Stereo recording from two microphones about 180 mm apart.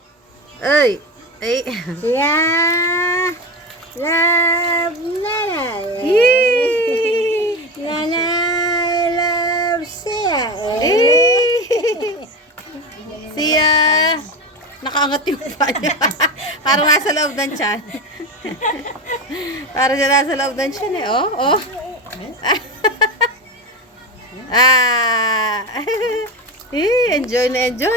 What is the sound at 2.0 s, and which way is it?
Speech, 10° left (ahead or behind).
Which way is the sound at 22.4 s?
25° left (ahead or behind).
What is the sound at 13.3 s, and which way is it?
Child singing, 20° left (ahead or behind).